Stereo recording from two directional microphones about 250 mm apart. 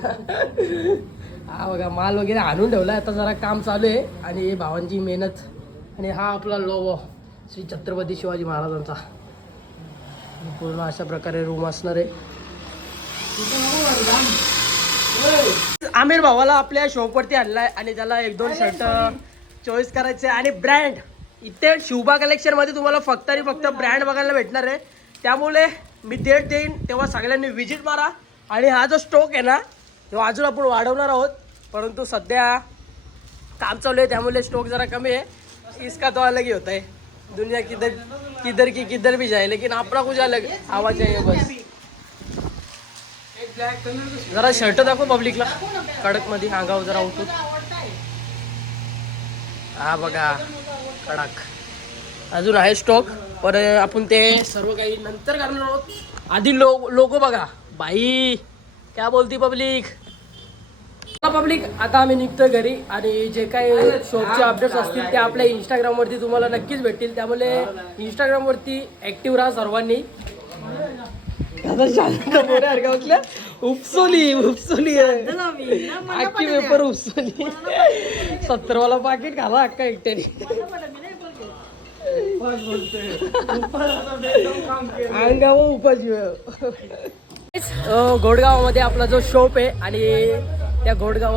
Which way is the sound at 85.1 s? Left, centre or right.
Left.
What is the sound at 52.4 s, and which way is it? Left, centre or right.
A woman's voice, centre.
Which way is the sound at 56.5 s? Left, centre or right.
Centre.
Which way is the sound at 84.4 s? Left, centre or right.
Centre.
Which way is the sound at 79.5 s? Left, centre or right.
Left.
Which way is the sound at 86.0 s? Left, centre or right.
Left.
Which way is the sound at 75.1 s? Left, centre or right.
Centre.